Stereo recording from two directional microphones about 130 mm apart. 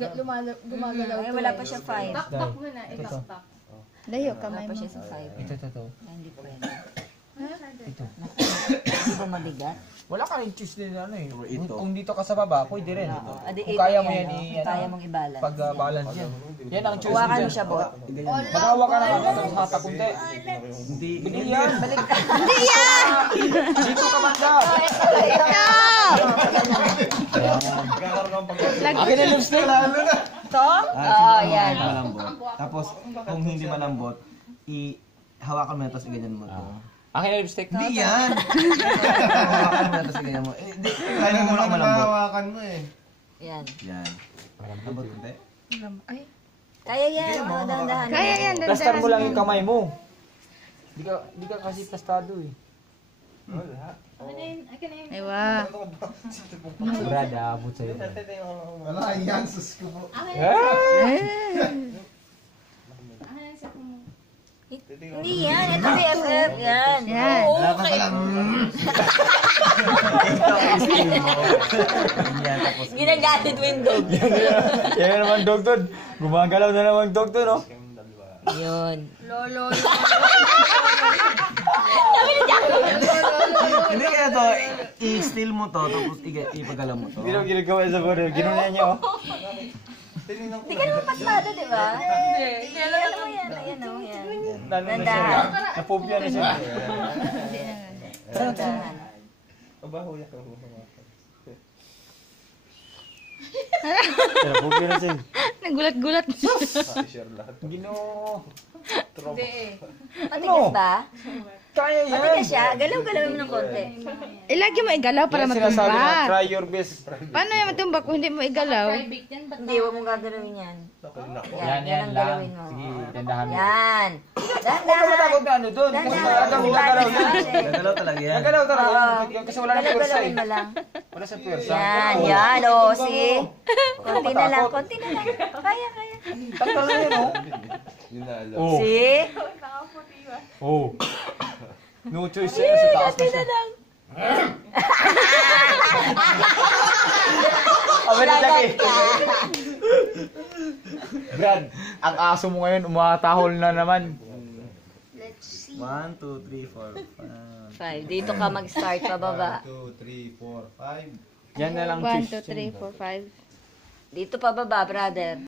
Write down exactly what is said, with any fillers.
Lumalo, gumagalaw. Ay, wala pa siya five. Bakbak mo na, ibakbak. Layo, kamay mo. Wala pa siya sa five. Ito, ito, ito. Hindi pwede. Ito. Hindi ba mabigat? Wala ka rin choose din ano eh. Kung dito ka sa baba, pwede rin. Kung kaya mo yan i- kaya mong i-balance. Pag-balance yan. Yan ang choose din. Hawakan mo siya, Bot. Magawa ka na lang sa takunti. Hindi. Hindi yan. Hindi yan! Dito ka man daw. Ito! Akin na lipstick. Ito? Oo, yan. Tapos, kung hindi malambot, i-hawakan mo na tapos i-ganyan mo ito. Akin na lipstick? Hindi yan! Hawakan mo na tapos i-ganyan mo. Kaya mo muna malambot. Hawakan mo eh. Yan. Yan. Malambot hindi? Ay. Kaya yan. Dahan-dahan. Kaya yan. Plastar mo lang yung kamay mo. Hindi ka kasi plastado eh. Wala. Ay, wow. Sobrada, abot sa'yo. Wala, yan, sus ko po. Hindi yan, ito B F F, yan. Yan. Wala pa lang. Ginagamit mo yung dog. Yan naman dog doon. Gumagalaw na naman dog doon, no? Yun. Lolo, lolo. Hindi kaya to, i-steal mo to, tapos ipagalaw mo to. Hindi naman ginagawa sa border, ginuna niya oh. Hindi ka naman pasado, di ba? Hindi. Hindi, alam mo yan, ayan o, yan. Nandahan. Napobya na siya. Hindi na nga. Nandahan. Pabahuya ka mo. Napobya na siya. Nagulat-gulat na siya. Gino. Hindi eh. Matigas ba? Kaya yan. Matigas siya. Galaw-galaw mo ng konti. Eh, lagi mo igalaw para matumba. Sinasabi na try your best. Paano yung matumba kung hindi mo igalaw? Hindi, huwag mong gagalawin yan. Yan, yan lang. Sige, dandahan mo. Yan. Dandahan. Huwag ka matakot na ano doon. Kasi magagalaw yan. Gagalaw talaga yan. Gagalaw talaga. Kasi wala na pwersa eh. Wala sa pwersa. Yan, yan. O, see? Konti na lang, konti na lang. Kaya, kaya. Taktal na yan, o. See? Oh. No choice yan sa taas na siya. Aba na Jackie. Brad, ang aso mo ngayon umatahol na naman. Let's see. one, two, three, four, five. Dito ka mag-start pababa. one, two, three, four, five. Yan na lang choice. one, two, three, four, five. Dito pababa, brother.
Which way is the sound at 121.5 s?
20° right (ahead or behind).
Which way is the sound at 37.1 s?
40° right (ahead or behind).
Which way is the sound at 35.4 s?
35° right (ahead or behind).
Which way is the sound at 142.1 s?
15° right (ahead or behind).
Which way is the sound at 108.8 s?
5° left (ahead or behind).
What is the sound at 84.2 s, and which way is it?
A man's voice, 15° right (ahead or behind).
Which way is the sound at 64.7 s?
30° right (ahead or behind).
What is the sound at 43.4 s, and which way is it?
A man's voice, 30° right (ahead or behind).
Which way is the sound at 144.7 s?
15° right (ahead or behind).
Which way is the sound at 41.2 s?
30° right (ahead or behind).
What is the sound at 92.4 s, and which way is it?
Speech, 15° right (ahead or behind).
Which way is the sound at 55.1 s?
10° right (ahead or behind).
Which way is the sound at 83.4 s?
25° right (ahead or behind).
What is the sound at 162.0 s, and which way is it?
A woman's voice, 5° right (ahead or behind).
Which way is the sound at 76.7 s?
25° right (ahead or behind).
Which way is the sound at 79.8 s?
45° right (ahead or behind).